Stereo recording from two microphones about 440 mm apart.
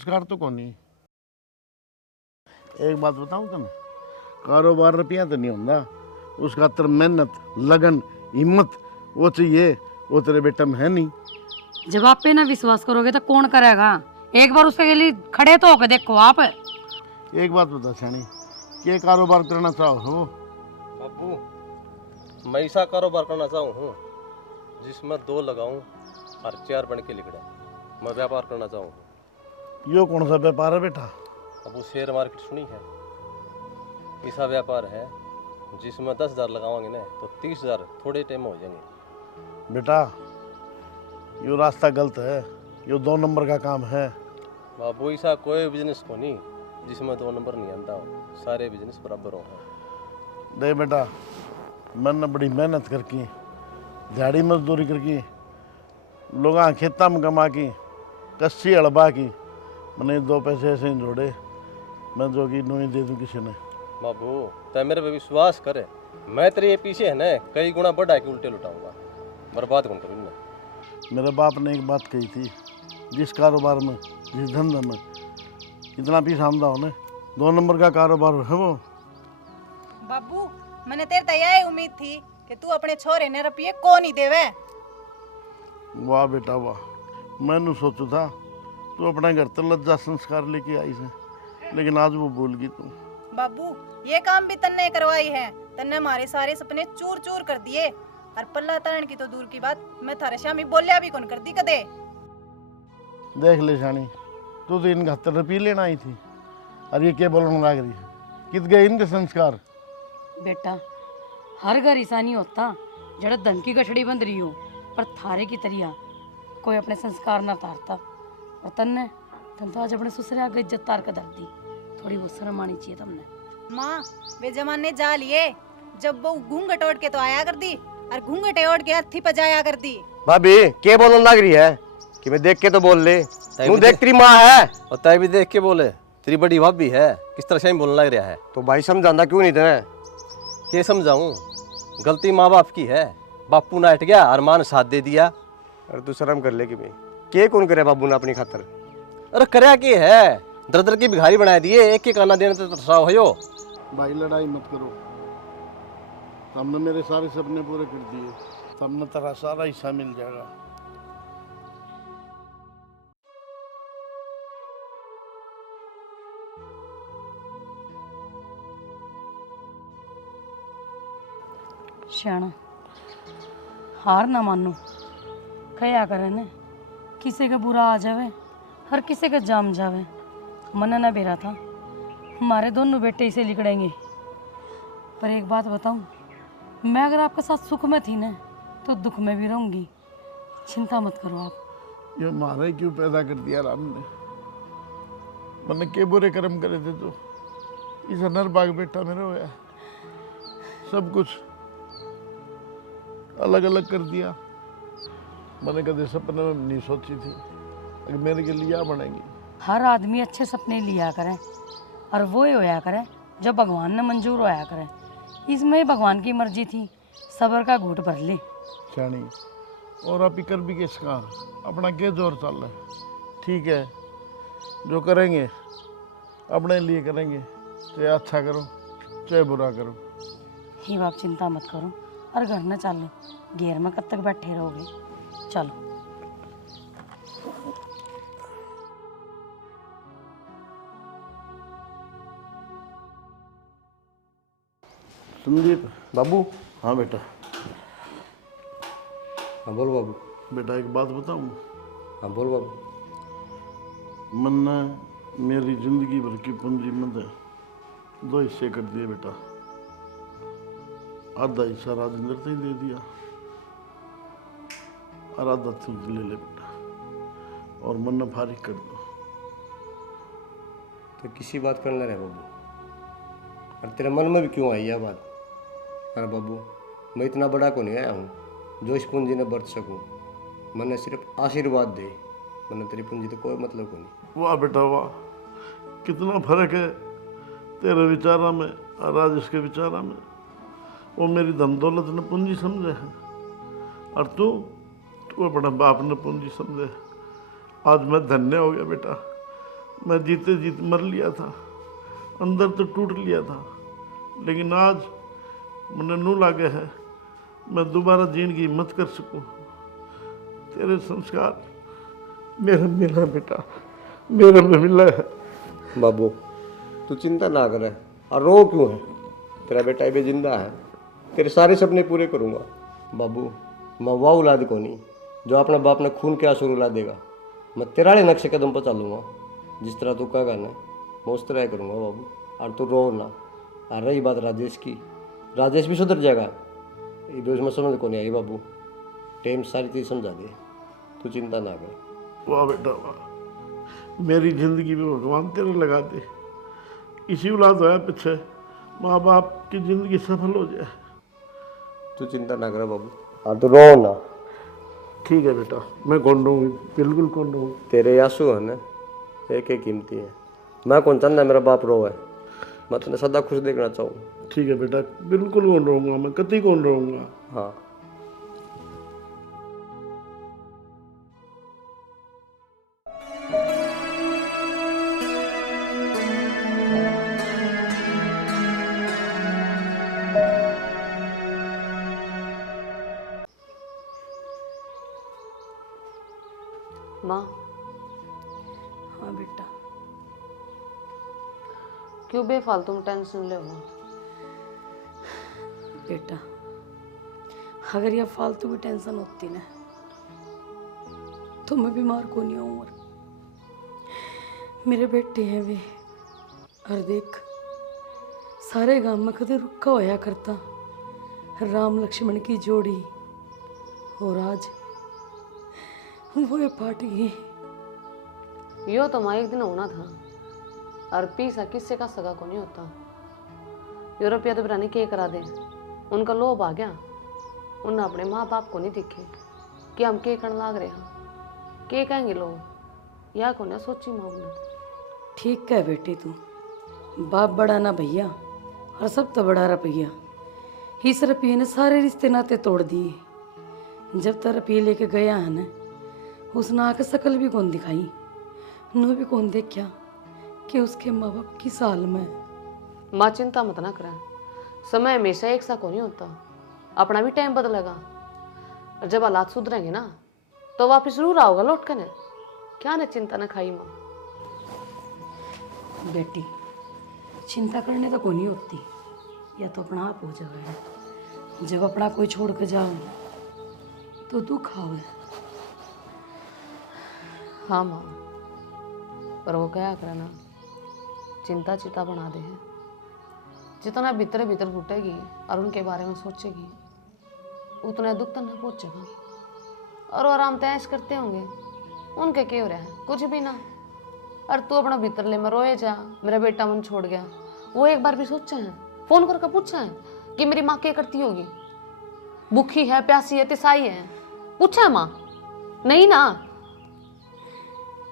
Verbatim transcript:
Car तो कौन नहीं। एक बात बताऊं तुम्हें, कारोबार रुपया तो नहीं होता, उसका तर मेहनत लगन हिम्मत वो चाहिए, वो तेरे बेटा में है नहीं। जब आप पे ना विश्वास करोगे तो कौन करेगा? एक बार उसके लिए खड़े तो होकर देखो आप। एक बात बता सैनी, क्या कारोबार करना चाहो हो? बाबू मैं ऐसा कारोबार करना चाहूँ हूँ जिसमें दो लगाऊं और चार बन के लिखड़ा। मैं व्यापार करना चाहूँ। यो कौन सा व्यापार है बेटा? अब शेयर मार्केट सुनी है, ऐसा व्यापार है जिसमें दस हजार लगावांगे ना तो तीस हजार थोड़े टाइम में हो जाएंगे। बेटा यो रास्ता गलत है, यो दो नंबर का काम है। बाबू ऐसा कोई बिजनेस को नहीं जिसमें दो नंबर नहीं आता हो, सारे बिजनेस बराबर हो। देख बेटा, मैंने बड़ी मेहनत करके दिहाड़ी मजदूरी करके लोग खेता में कमा की कस्सी अड़बा की मैंने दो पैसे ऐसे ही जोड़े, मैं जो कि नोई दे दूं किसी ने। बाबू तय मेरे पे विश्वास करे, मैं तेरे ये पीछे है ना कई गुना बढ़ा के उल्टे लुटाऊंगा, बर्बाद कौन करूँ मैं। मेरे बाप ने एक बात कही थी, जिस कारोबार में जिस धंधे में इतना पीछा आमदा हो ना, दो नंबर का कारोबार है वो। बाबू मैंने तेरे तो यही उम्मीद थी कि तू अपने छोरे ने रुपये को नहीं देवे। वाह बेटा वाह, मैंने सोचू था तू अपने घर तो लज्जा संस्कार लेके आई से, लेकिन आज वो भूल गई तू। बाबू ये काम भी तन्ने करवाई है, तन्ने हमारे सारे सपने चूर चूर कर दिए, और पल्ला तारण की तो दूर की बात, मैं थारे शामी बोलिया भी कौन कर दी कदे। देख ले शानी, तू तो इनका हत्तर रुपये लेना आई थी और ये क्या बोलने लग रही है, कित गए इनके संस्कार। बेटा हर घर ऐसा नहीं होता जड़ा धन की गठड़ी बंध रही हो, पर थारे की तरिया कोई अपने संस्कार ना तारता, और तन्ने तन तो आज अपने ससुरे आगे इज्जत तार कर दी, थोड़ी बहुत शर्म आनी चाहिए तुमने। माँ वे जमाने जा लिए जब वो घूंघट ओढ़ के तो आया कर दी और घूंघट ओढ़ के हथी पे जाया कर दी। भाभी क्या बोलने लग रही है कि मैं देख के तो बोल ले, तू देख तेरी माँ है और तय भी देख के बोले, तेरी बड़ी भाभी है, किस तरह से बोलने लग रहा है। तो भाई समझाना क्यों नहीं था? क्या समझाऊं, गलती माँ बाप की है, बापू ने हट गया और माँ ने साथ दे दिया। अरे तू शर्म कर ले कि भाई के कौन करे बाबू ने अपनी खातर। अरे करया के है, दर दर की भिखारी बना दिए, एक एक आना देने तो तरसाओ हो। भाई लड़ाई मत करो, तुमने मेरे सारे सपने पूरे कर दिए, तुमने तेरा सारा हिस्सा मिल जाएगा। श्याणा हार ना मानो, क्या करे ने, किसी का बुरा आ जावे हर किसी का जाम जावे। मन ना बेरा था हमारे दोनों बेटे इसे लिकड़ेंगे, पर एक बात बताऊं, मैं अगर आपके साथ सुख में थी ना तो दुख में भी रहूंगी, चिंता मत करो आप। ये मारे क्यों पैदा कर दिया राम ने, मैंने के बुरे कर्म करे थे तो इस नरबाग बेटा मेरा होया, सब कुछ अलग अलग कर दिया। मैंने कभी सपने में नहीं सोची थी कि मेरे के लिए बनेगी। हर आदमी अच्छे सपने लिया करे और वो ही होया करे जो भगवान ने मंजूर होया करे, इसमें ही भगवान की मर्जी थी, सबर का घूट भर ले। शानी और आप कर भी किसका अपना क्या जोर चल रहा है, ठीक है जो करेंगे अपने लिए करेंगे, चाहे अच्छा करो चाहे बुरा करो। ही बाप चिंता मत करो और घर न चलो, घेर में कब तक बैठे रहोगे, चलो। संदीप बाबू। हाँ बेटा। हाँ बोल बाबू। बेटा एक बात बताऊँ? हाँ बोल बाबू। मन मेरी जिंदगी भर की पूंजी मत है, दो हिस्से कर दिए बेटा, आधा हिस्सा राजेंद्र से ही दे दिया और आधा तू ले ले बेटा और मन फारिग कर दो। तो किसी बात पर न रहे बाबू, और तेरे मन में भी क्यों आई यह बात? अरे बाबू मैं इतना बड़ा को नहीं आया हूँ जो इस पूंजी ने बरत सकूँ, मैंने सिर्फ आशीर्वाद दे, मैंने तेरी पूंजी तो कोई मतलब को नहीं। वाह बेटा वाह, कितना फर्क है तेरे विचारा में और राजेश के विचारा में। वो मेरी धन दौलत ने पूंजी समझे है और तू तू अपना बाप ने पूंजी समझे। आज मैं धन्य हो गया बेटा, मैं जीते जीत मर लिया था, अंदर तो टूट लिया था, लेकिन आज मैंने नू लागे है मैं दोबारा जीने की हिम्मत कर सकूं। तेरे संस्कार मेरा मिला बेटा, मेरा में मिला है। बाबू तू चिंता ना करे और रो क्यों है, तेरा बेटा भी जिंदा है, तेरे सारे सपने पूरे करूँगा। बाबू मैं वह औलाद को नहीं जो अपने बाप ने खून के आंसू रुला देगा, मैं तेराड़े नक्शे कदम पर चलूँगा, जिस तरह तू कहेगा ना मैं उस तरह करूँगा बाबू, और तू रो ना। और रही बात राजेश की, राजेश भी सुधर जाएगा, ये भी उसमें समझ को नहीं आई बाबू, टाइम सारी चीज़ समझा दे, तू चिंता ना कर। वाह बेटा वाह, मेरी ज़िंदगी में भगवान तेरे लगा दे, इसी औलाद होया पीछे माँ बाप की ज़िंदगी सफल हो जाए। तू चिंता ना कर बाबू, और तो रो ना। ठीक है बेटा, मैं कौन रहूँगी, बिल्कुल कौन रहूँ। तेरे आंसू है ना एक एक कीमती है, मैं कौन चाहता मेरा बाप रो है, मैं तुम्हें सदा खुश देखना चाहूँ। ठीक है बेटा, बिल्कुल कौन रहूँगा, मैं कतई कौन रहूँगा। हाँ माँ। हाँ बेटा। क्यों बेफालतू में टेंशन ले वो? बेटा अगर ये फालतू की टेंशन होती ना तो मैं बीमार को नहीं हूँ, मेरे बेटे हैं वे। और देख सारे गांव में कदे रुका होया करता राम लक्ष्मण की जोड़ी, और आज वो ये पार्टी गई। यो तो माँ एक दिन होना था, और पीसा किससे का सगा को नहीं होता। यूरोपिया तो बिरानी के करा दे, उनका लोभ आ गया, उन्हें अपने माँ बाप को नहीं दिखे कि हम के करने लाग रहे हैं, के कहेंगे लोग, या को ना सोची माँ ने। ठीक है बेटी, तू बाप बड़ा ना भैया, और सब तो बड़ा रपैया। इस रपये ने सारे रिश्ते नाते तोड़ दिए। जब तक रपये लेके गया है ना, उसने आके शकल भी कौन दिखाई, नो भी कौन देखा कि उसके माँ बाप की साल में। माँ चिंता मत ना करें, समय हमेशा एक सा को नहीं होता, अपना भी टाइम बदलेगा, और जब हालात सुधरेंगे ना तो वापस जरूर आओगा लौट कर। क्या ना चिंता ना खाई माँ। बेटी चिंता करने तो कोई नहीं होती, या तो अपना आप हो जाएगा। जब अपना कोई छोड़ कर जाओ तो दुख आओ। हाँ माँ, पर वो क्या करना, चिंता चिता बना दे है। जितना भीतर भीतर घुटेगी और उनके बारे में सोचेगी, उतना दुख तो ना पहुँचेगा। और वो आराम तैश करते होंगे, उनके क्या हो रहा है, कुछ भी ना। और तू अपना भीतर ले में रोए जा, मेरा बेटा मन छोड़ गया। वो एक बार भी सोचा है, फोन करके पूछा है कि मेरी माँ क्या करती होगी, भूखी है, प्यासी है, तिसाई है, पूछा है माँ? नहीं ना।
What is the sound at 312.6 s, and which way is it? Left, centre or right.
Speech, right.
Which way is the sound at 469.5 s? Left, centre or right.
Right.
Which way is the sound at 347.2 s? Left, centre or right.
Right.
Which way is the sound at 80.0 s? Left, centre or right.
Right.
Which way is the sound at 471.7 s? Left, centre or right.
Right.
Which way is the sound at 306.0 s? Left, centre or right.
Right.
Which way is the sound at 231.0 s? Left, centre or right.
Left.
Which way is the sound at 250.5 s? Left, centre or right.
Right.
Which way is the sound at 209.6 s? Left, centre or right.
Left.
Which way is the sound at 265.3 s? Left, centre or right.
Right.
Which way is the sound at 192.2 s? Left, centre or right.
Right.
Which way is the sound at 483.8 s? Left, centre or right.
Left.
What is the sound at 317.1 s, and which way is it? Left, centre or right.
A man's voice, centre.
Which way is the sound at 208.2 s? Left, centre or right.
Right.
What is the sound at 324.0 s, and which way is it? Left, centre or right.
A man's voice, centre.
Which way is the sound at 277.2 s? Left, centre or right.
Left.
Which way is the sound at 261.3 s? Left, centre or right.
Right.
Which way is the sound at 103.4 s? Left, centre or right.
Left.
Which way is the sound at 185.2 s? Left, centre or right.
Left.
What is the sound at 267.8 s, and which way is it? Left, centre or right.
Speech, right.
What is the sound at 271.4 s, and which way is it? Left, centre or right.
Speech, left.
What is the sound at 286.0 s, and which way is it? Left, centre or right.
A man's voice, right.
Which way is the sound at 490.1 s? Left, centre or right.
Left.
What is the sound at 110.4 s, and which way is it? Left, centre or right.
Speech, left.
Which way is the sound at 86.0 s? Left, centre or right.
Left.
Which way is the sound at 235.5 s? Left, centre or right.
Left.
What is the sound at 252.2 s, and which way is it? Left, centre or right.
Speech, left.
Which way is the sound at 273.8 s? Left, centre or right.
Left.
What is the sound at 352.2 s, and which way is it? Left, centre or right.
Speech, centre.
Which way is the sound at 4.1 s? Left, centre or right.
Left.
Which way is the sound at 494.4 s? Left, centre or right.
Left.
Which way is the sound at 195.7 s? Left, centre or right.
Right.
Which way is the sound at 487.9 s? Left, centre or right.
Left.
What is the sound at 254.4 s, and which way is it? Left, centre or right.
A man's voice, right.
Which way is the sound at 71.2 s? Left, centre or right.
Left.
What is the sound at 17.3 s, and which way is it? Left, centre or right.
Speech, left.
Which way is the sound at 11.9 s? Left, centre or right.
Right.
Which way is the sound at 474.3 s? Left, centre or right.
Right.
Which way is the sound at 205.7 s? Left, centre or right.
Right.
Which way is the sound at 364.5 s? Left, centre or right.
Right.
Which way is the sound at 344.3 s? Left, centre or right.
Right.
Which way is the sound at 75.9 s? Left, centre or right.
Left.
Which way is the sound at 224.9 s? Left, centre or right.
Right.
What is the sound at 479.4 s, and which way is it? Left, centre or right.
Speech, left.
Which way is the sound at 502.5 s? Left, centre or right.
Left.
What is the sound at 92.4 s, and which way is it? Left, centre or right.
Speech, left.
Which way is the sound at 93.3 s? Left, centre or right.
Right.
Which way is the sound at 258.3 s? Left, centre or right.
Right.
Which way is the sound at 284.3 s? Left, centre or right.
Right.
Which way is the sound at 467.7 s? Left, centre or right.
Right.